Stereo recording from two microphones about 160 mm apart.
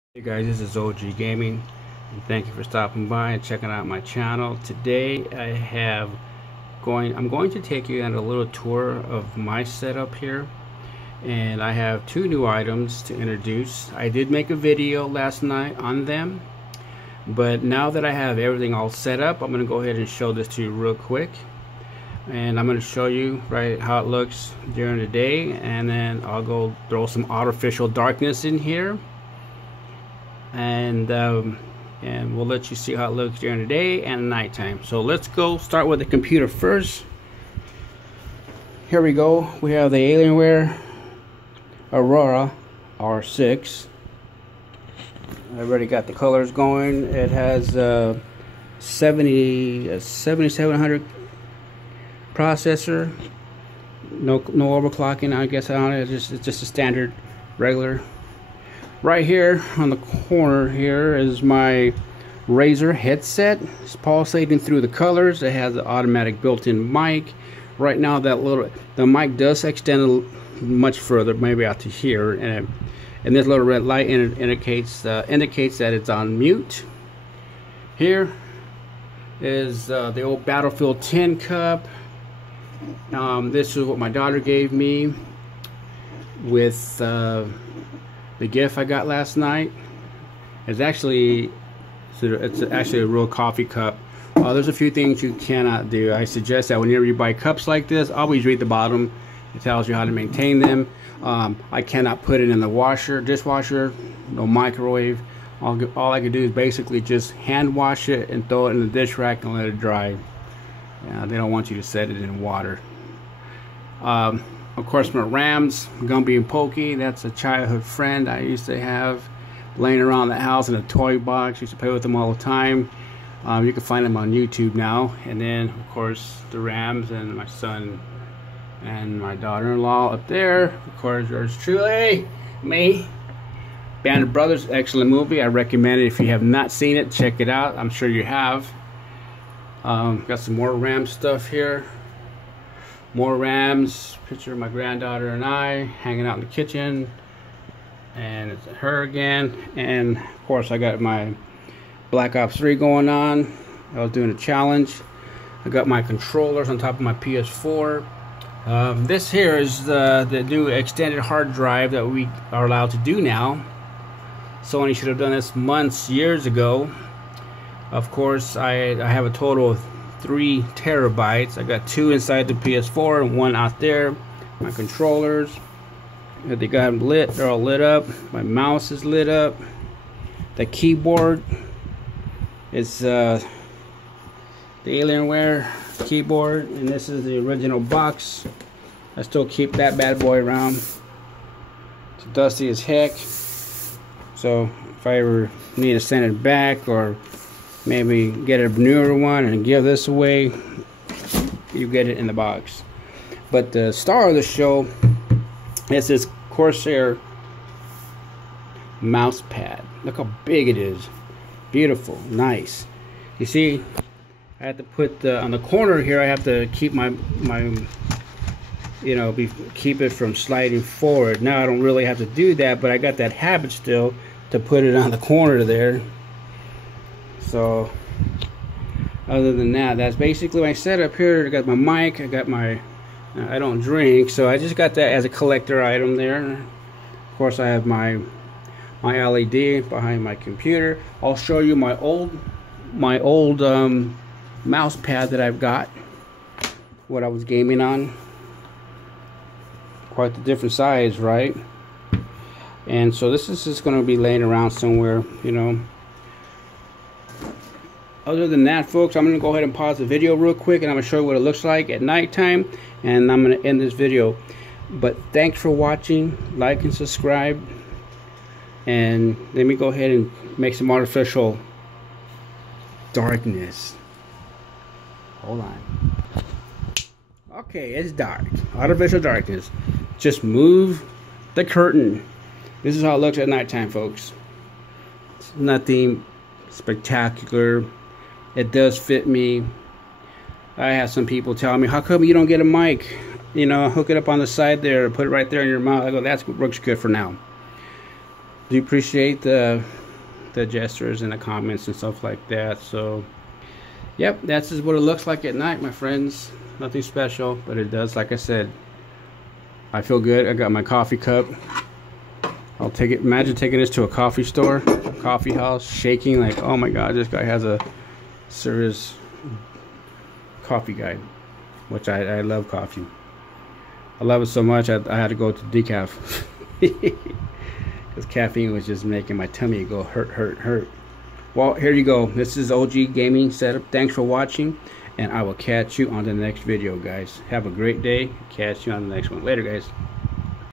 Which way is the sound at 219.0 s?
15° right (ahead or behind).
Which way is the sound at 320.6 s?
10° left (ahead or behind).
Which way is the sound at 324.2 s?
Centre (ahead or behind).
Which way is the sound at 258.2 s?
Centre (ahead or behind).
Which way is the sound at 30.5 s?
5° left (ahead or behind).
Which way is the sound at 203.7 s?
25° left (ahead or behind).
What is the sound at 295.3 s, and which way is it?
Speech, 5° left (ahead or behind).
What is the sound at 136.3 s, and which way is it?
Speech, 15° left (ahead or behind).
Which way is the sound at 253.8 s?
10° left (ahead or behind).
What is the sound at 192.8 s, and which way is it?
Speech, centre (ahead or behind).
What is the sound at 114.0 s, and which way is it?
Speech, 5° left (ahead or behind).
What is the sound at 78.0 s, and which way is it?
Speech, 10° left (ahead or behind).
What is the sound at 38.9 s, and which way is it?
Speech, 5° right (ahead or behind).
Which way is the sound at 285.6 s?
15° left (ahead or behind).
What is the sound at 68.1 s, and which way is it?
Speech, 5° left (ahead or behind).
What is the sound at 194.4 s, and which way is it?
Speech, 10° left (ahead or behind).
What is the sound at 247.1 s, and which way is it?
Speech, 15° left (ahead or behind).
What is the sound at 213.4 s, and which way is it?
Speech, 5° right (ahead or behind).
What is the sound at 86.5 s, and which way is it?
Speech, 20° left (ahead or behind).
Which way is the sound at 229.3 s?
5° left (ahead or behind).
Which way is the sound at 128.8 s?
10° left (ahead or behind).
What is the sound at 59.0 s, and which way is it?
A man's voice, 5° left (ahead or behind).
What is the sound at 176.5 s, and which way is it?
Speech, 5° right (ahead or behind).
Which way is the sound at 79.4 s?
5° left (ahead or behind).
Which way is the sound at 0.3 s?
Centre (ahead or behind).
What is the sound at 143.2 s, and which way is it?
Speech, 5° left (ahead or behind).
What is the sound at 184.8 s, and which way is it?
Speech, 25° left (ahead or behind).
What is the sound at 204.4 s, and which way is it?
Speech, 10° left (ahead or behind).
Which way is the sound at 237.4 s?
15° left (ahead or behind).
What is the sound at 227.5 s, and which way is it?
Speech, 5° right (ahead or behind).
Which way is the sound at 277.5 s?
20° right (ahead or behind).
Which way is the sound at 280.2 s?
5° left (ahead or behind).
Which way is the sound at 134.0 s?
Centre (ahead or behind).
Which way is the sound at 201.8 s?
10° left (ahead or behind).